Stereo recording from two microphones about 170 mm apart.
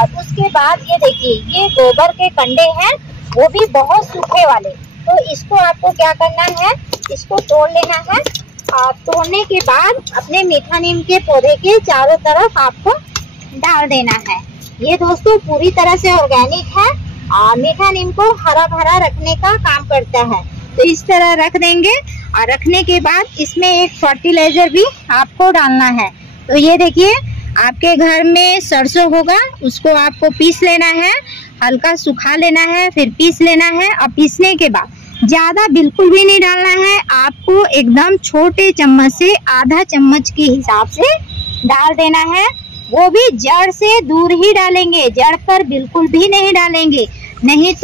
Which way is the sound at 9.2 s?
40° left (ahead or behind).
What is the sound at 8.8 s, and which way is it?
Speech, 25° left (ahead or behind).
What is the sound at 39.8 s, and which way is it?
Speech, 90° left.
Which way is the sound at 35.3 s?
45° left (ahead or behind).